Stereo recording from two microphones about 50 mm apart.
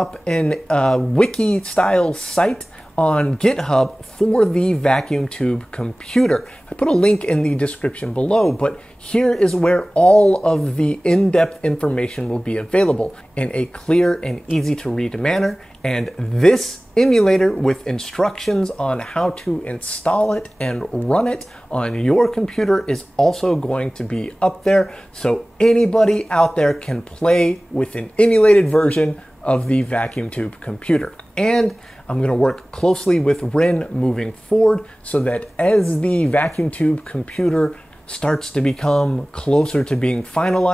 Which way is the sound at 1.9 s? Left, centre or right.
Centre.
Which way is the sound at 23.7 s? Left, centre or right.
Centre.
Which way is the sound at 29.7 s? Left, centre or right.
Left.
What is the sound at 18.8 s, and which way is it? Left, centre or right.
Speech, centre.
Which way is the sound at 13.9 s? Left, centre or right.
Centre.